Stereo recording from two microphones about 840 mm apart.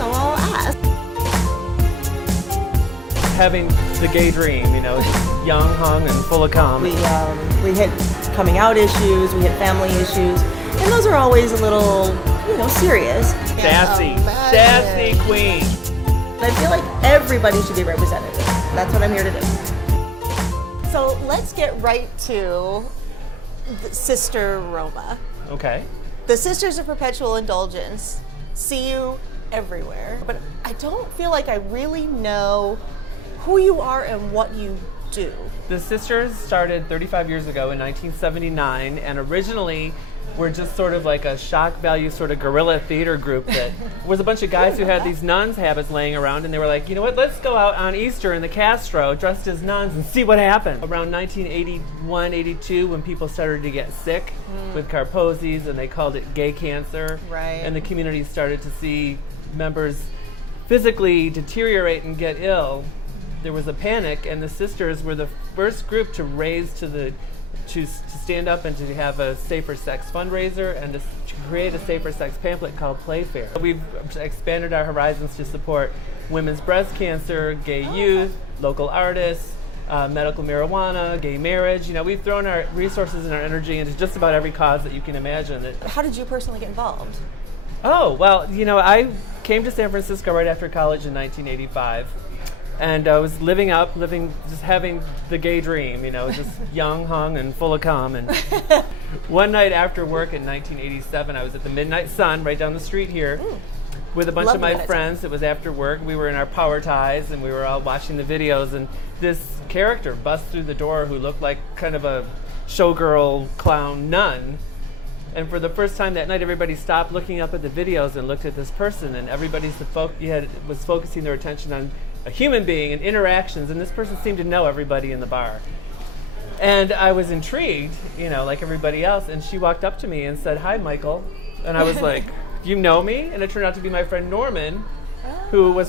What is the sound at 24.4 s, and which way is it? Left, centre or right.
A woman's voice, right.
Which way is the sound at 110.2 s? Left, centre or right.
Left.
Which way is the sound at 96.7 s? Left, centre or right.
Left.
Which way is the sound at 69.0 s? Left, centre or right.
Left.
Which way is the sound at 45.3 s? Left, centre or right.
Left.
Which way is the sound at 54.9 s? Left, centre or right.
Left.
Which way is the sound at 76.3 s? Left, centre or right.
Left.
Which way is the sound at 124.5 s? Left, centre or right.
Left.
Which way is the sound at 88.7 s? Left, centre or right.
Left.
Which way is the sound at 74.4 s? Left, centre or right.
Left.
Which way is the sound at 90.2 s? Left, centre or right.
Left.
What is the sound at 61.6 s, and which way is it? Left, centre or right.
Speech, left.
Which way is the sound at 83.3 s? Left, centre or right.
Left.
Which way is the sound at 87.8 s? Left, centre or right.
Left.